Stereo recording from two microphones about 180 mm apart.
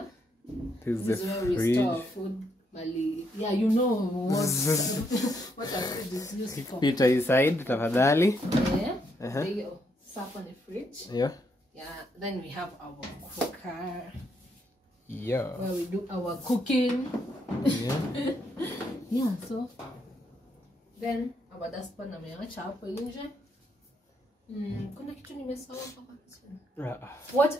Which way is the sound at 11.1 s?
20° left (ahead or behind).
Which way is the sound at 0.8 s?
15° left (ahead or behind).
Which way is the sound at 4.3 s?
15° left (ahead or behind).